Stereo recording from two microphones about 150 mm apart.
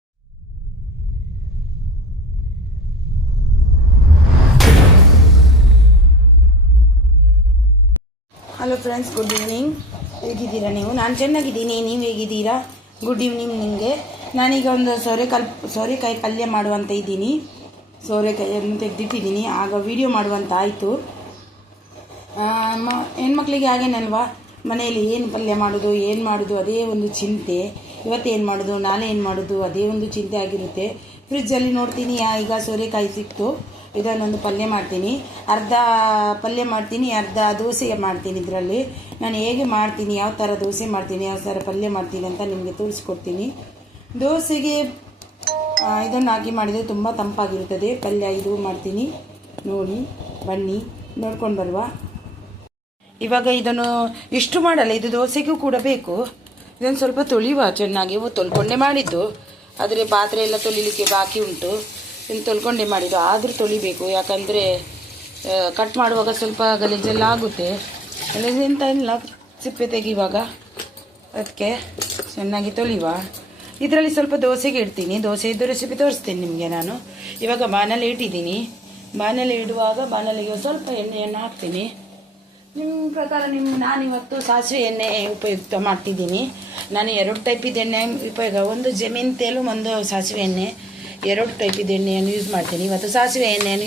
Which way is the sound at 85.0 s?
10° right (ahead or behind).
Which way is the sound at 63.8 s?
10° right (ahead or behind).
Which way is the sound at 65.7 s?
15° right (ahead or behind).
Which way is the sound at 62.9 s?
20° right (ahead or behind).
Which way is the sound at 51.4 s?
45° left (ahead or behind).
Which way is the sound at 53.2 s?
5° left (ahead or behind).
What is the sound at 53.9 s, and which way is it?
Speech, centre (ahead or behind).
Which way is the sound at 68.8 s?
Centre (ahead or behind).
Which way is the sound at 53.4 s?
15° left (ahead or behind).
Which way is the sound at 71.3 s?
Centre (ahead or behind).